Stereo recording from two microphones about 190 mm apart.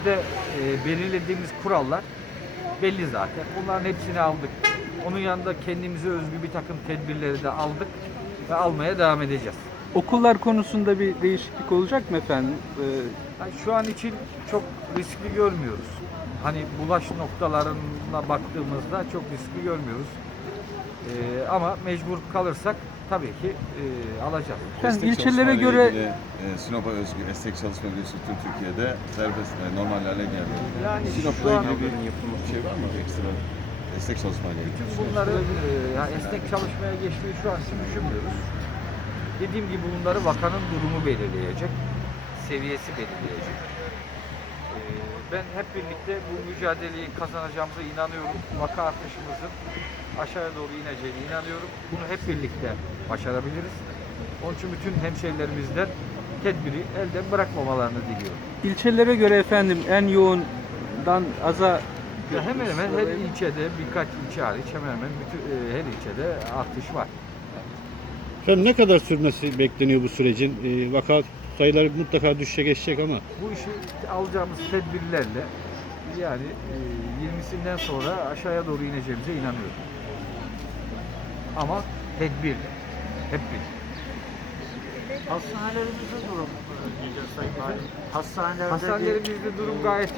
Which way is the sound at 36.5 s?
Centre (ahead or behind).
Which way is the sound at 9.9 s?
10° right (ahead or behind).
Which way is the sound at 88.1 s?
15° right (ahead or behind).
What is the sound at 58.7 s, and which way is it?
Speech, 10° right (ahead or behind).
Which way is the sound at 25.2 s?
10° right (ahead or behind).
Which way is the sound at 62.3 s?
Centre (ahead or behind).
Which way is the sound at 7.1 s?
Centre (ahead or behind).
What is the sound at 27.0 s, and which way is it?
Speech, 30° right (ahead or behind).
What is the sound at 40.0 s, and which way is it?
Speech, centre (ahead or behind).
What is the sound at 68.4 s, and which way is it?
Speech, 45° right (ahead or behind).